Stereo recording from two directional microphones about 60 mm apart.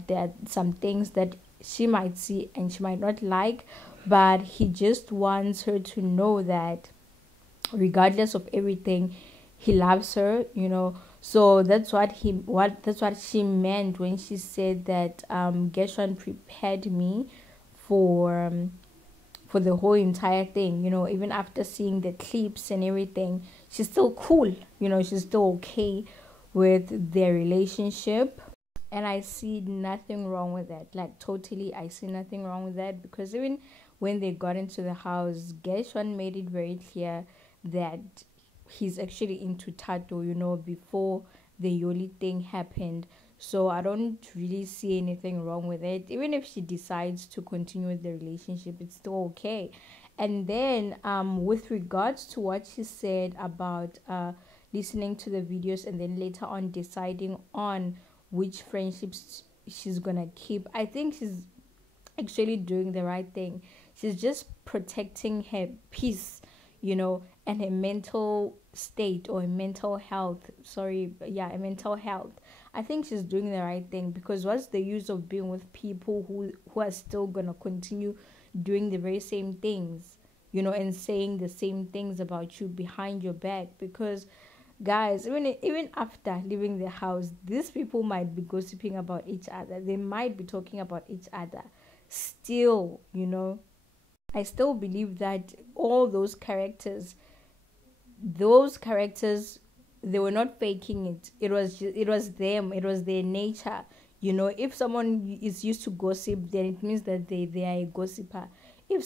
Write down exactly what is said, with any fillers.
there are some things that she might see and she might not like, but he just wants her to know that regardless of everything, he loves her, you know. So that's what he what that's what she meant when she said that um Gershon prepared me for um, for the whole entire thing, you know. Even after seeing the clips and everything, she's still cool, you know, she's still okay with their relationship. And I see nothing wrong with that. Like, totally, I see nothing wrong with that. Because even when they got into the house, Gershon made it very clear that he's actually into Thato, you know, before the Yoli thing happened. So I don't really see anything wrong with it. Even if she decides to continue the relationship, it's still okay. And then um, with regards to what she said about uh, listening to the videos and then later on deciding on which friendships she's gonna keep, I think she's actually doing the right thing. She's just protecting her peace, you know, and her mental state or her mental health. Sorry, yeah, her mental health. I think she's doing the right thing, because what's the use of being with people who who are still gonna continue doing the very same things, you know, and saying the same things about you behind your back? Because guys, even even after leaving the house, these people might be gossiping about each other. They might be talking about each other still, you know. I still believe that all those characters, those characters, they were not faking it. It was just, it was them. It was their nature, you know. If someone is used to gossip, then it means that they they are a gossiper. If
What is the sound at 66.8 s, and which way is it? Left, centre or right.
Speech, centre.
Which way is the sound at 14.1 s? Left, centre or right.
Left.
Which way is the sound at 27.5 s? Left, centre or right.
Left.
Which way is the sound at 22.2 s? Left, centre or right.
Left.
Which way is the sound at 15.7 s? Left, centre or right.
Left.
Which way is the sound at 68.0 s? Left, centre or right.
Centre.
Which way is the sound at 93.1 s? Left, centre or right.
Left.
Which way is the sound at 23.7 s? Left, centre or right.
Left.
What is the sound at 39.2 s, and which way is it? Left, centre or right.
Speech, left.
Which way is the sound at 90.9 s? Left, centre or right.
Centre.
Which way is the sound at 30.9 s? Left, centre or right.
Left.